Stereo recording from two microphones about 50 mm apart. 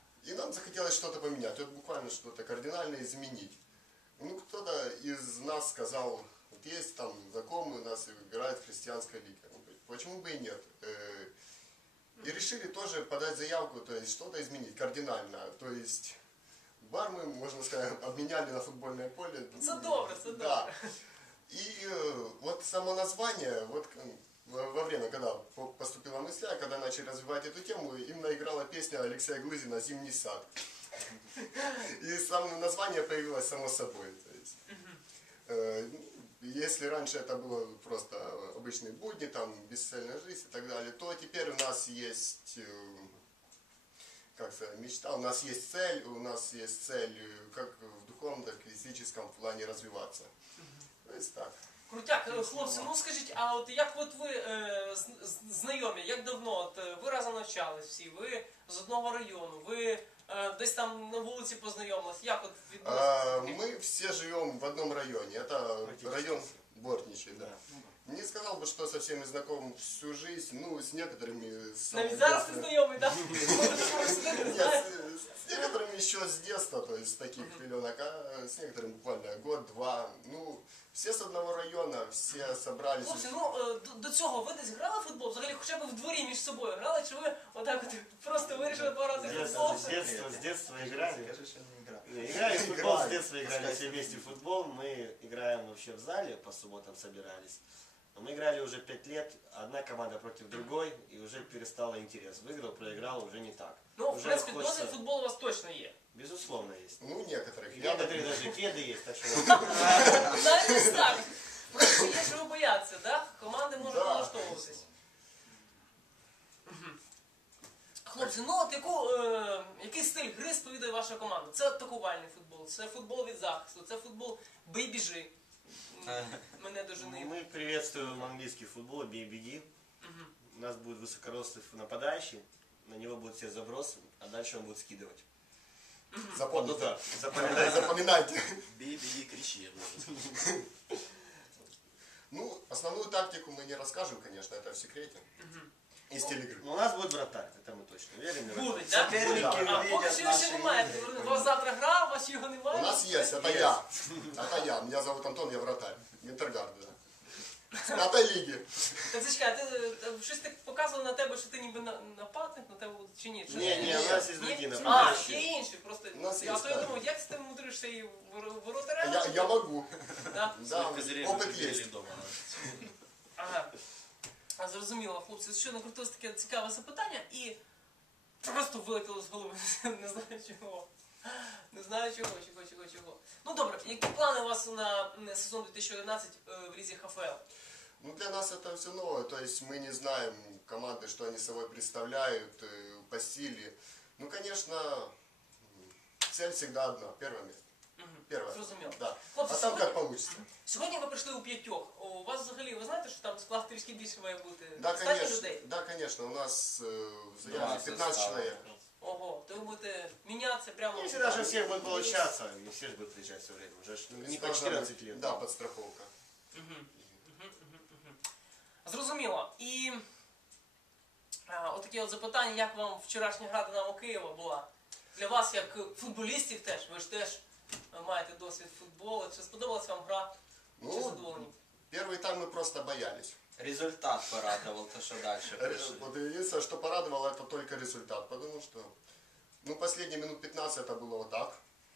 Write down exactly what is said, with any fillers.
И нам захотелось что-то поменять, вот буквально что-то кардинально изменить. Ну, кто-то из нас сказал, вот есть там знакомые у нас играет в христианской лиге, почему бы и нет. И решили тоже подать заявку, то есть что-то изменить кардинально, то есть бар мы, можно сказать, обменяли на футбольное поле. Це добре, це добре. И вот само название, вот во время, когда поступила мысль, когда начали развивать эту тему, именно играла песня Алексея Глызина «Зимний сад». И само название появилось само собой. То есть, э, если раньше это было просто обычные будни, там, бесцельная жизнь и так далее, то теперь у нас есть, э, как сказать, мечта, у нас есть цель, у нас есть цель как в духовном, так и в физическом плане развиваться. То есть так. Крутяк, хлопці, ну скажіть, а от як от ви е, знайомі, як давно, от, ви разом навчались всі, ви з одного району, ви е, десь там на вулиці познайомились, як от відбулося? Ми всі живемо в одному районі, це район Бортничий, да. Не сказал бы, что со всеми знаком всю жизнь, ну, с некоторыми... Навіть зараз ты знакомый, да? Нет, с некоторыми еще с детства, то есть с таких пеленок, а с некоторыми буквально год-два, ну, все с одного района, все собрались... Хлопці, ну, до цього ви десь грали в футбол? Взагалі, хоча б в дворі між собою грали, чи ви отак от просто вирішили пограти в футбол? С детства, с детства играли. Играли в футбол, с детства играли все вместе в футбол, мы играем вообще в зале, по субботам собирались. Мы играли уже пять лет, одна команда против другой, и уже перестало интерес. Выиграл, проиграл, уже не так. Ну, уже в принципе, хочется... дозы футбол у вас точно есть. Безусловно есть. Ну, некоторых. Некоторые даже кеды есть, так что... Навіть так. Просто є чого бояться, да? Команди можуть налаштовуватись. Хлопці, ну от яку, е, який стиль гри сповідає ваша команда? Це атакувальний футбол, це футбол від захисту, це футбол бей-біжи. Мене дожени. Мы приветствуем английский футбол, бей-беги. Угу. У нас будет высокорослый нападающий, на него будут все забросы, а дальше он будет скидывать. Угу. Запомните. Да. Запоминайте. Запоминайте. Бей-беги, кричи. Ну, основную тактику мы не расскажем, конечно, это в секрете. Угу. Из телеигры. Ну, у нас будет вратарь, это мы точно верим. Будет, да? Соперники да. А пока что еще немає. У вас завтра гра, у вас його немає? У нас есть, это я. Это я. Меня зовут Антон, я вратарь. Винтергард, да. С пятой лиги. Так, зачекай, ти щось так показував на тебе, що ти ніби нападник на тебе чи ні? Ні, ні, у нас є другі нападники. А, є інші, просто. А то я думаю, як ти мудришся і воротаря? Я можу. Да? Опит є. Ага. Зрозуміло, хлопці, що накрутилось таке цікаве запитання і просто вилетіло з голови, не знаю чого. Не знаю чого, чого, чого, чого. Ну добре, які плани у вас на сезон две тысячи одиннадцать в Лизе ХФЛ? Ну для нас это все новое, то есть мы не знаем команды, что они собой представляют по силе. Ну конечно, цель всегда одна, первое место. Перше. Зрозуміло. Да. Хлопці, а там сьогодні, як получится. Сьогодні ви прийшли у п'ятьох. У вас взагалі, ви знаєте, що там склад трішки більше має бути? Да, конечно. Да, конечно. У нас в заявке пятнадцать человек. Ого, то вы будете меняться прямо... Если даже всех будет получаться, не все же будут приезжать все время. Уже не по четырнадцать лет. Да, подстраховка. Угу. Угу. Угу. Зрозуміло. І отакі от запитання, як вам вчорашня гра Динамо Києва була? Для вас, як футболістів теж, ви ж теж маєте досвід футболу. Чи сподобалась вам гра? Ну, чи задоволені? Первый тайм мы просто боялись. Результат порадовал, то что дальше пришли. Вот единственное, что порадовало, это только результат. Потому что, ну, последние минут пятнадцать это было вот так.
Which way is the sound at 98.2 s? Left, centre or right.
Centre.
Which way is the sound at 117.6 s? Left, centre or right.
Centre.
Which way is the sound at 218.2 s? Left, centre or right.
Centre.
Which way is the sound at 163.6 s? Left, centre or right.
Centre.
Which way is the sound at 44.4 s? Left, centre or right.
Centre.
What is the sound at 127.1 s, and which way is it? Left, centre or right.
Speech, centre.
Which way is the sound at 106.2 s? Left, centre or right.
Centre.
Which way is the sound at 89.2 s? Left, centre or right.
Centre.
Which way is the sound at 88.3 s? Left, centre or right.
Centre.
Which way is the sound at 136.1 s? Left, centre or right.
Centre.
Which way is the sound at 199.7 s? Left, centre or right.
Centre.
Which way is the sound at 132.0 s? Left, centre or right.
Centre.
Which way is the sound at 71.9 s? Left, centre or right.
Centre.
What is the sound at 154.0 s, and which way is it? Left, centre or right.
A man's voice, centre.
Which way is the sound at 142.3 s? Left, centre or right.
Centre.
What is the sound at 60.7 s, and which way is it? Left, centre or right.
Speech, centre.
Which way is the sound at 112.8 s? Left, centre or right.
Centre.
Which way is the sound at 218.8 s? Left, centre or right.
Centre.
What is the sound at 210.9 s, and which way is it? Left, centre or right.
Speech, centre.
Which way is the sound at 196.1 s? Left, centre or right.
Centre.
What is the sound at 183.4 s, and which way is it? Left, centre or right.
Speech, centre.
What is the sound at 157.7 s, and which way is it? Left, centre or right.
A man's voice, centre.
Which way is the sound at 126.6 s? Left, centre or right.
Centre.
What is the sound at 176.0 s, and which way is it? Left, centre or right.
Speech, centre.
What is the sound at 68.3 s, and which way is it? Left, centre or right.
A man's voice, centre.